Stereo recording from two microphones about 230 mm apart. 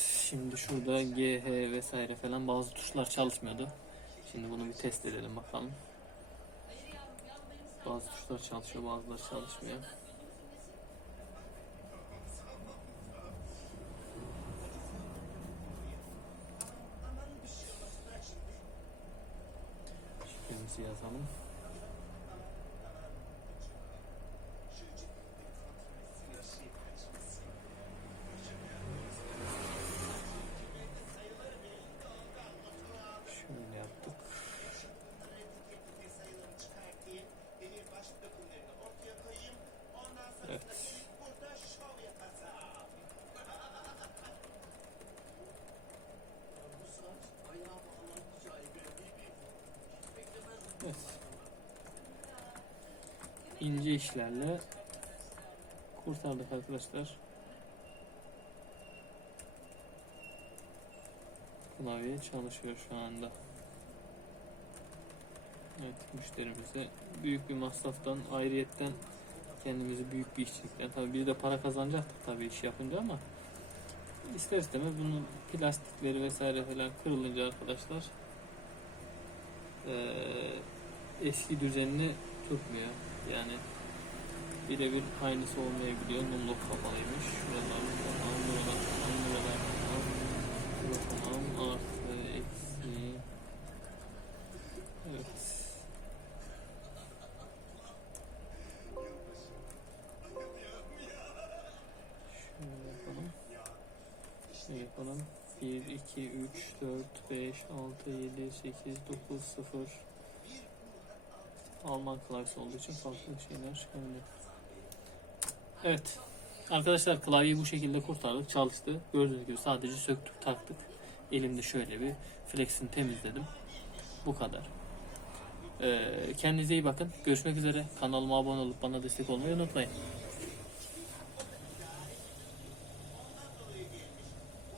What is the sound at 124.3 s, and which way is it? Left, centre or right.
Speech, right.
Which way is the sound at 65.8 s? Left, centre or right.
Right.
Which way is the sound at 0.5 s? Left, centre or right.
Right.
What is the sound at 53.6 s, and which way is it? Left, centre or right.
Speech, right.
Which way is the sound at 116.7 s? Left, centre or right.
Right.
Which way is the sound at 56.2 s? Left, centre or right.
Right.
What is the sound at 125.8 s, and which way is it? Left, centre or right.
Speech, right.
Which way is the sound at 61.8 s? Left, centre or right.
Right.